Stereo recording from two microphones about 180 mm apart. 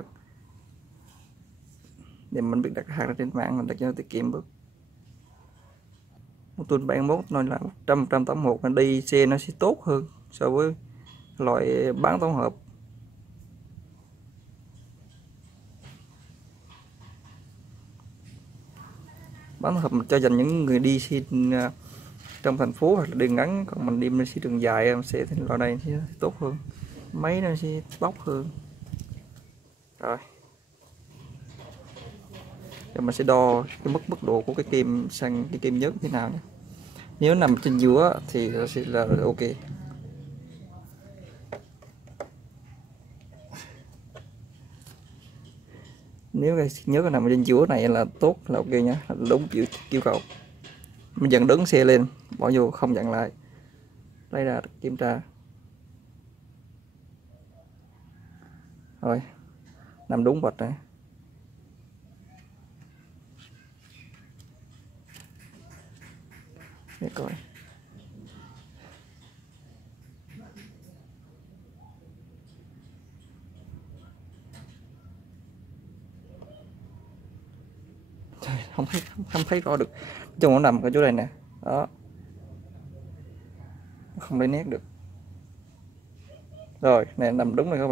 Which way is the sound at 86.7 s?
15° right (ahead or behind).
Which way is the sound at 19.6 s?
15° right (ahead or behind).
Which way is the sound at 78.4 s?
25° right (ahead or behind).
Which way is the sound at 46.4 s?
15° right (ahead or behind).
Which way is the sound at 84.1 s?
15° right (ahead or behind).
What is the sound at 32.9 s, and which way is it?
Speech, 15° right (ahead or behind).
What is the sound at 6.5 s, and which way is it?
Speech, 15° right (ahead or behind).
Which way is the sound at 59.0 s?
20° right (ahead or behind).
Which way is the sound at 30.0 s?
15° right (ahead or behind).